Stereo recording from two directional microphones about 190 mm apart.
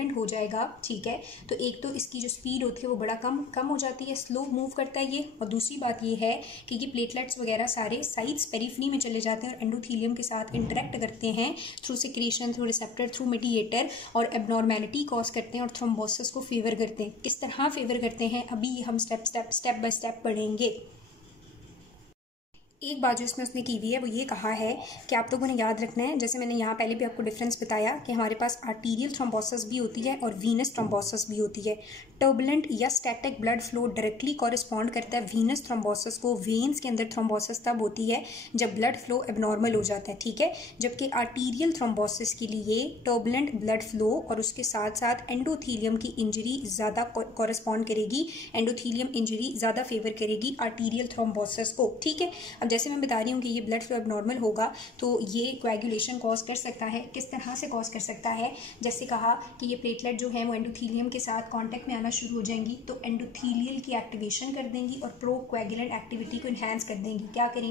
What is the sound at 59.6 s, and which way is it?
A woman's voice, 35° left (ahead or behind).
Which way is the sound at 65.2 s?
35° left (ahead or behind).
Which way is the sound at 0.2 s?
35° left (ahead or behind).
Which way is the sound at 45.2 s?
20° left (ahead or behind).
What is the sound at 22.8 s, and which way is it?
A woman's voice, 10° left (ahead or behind).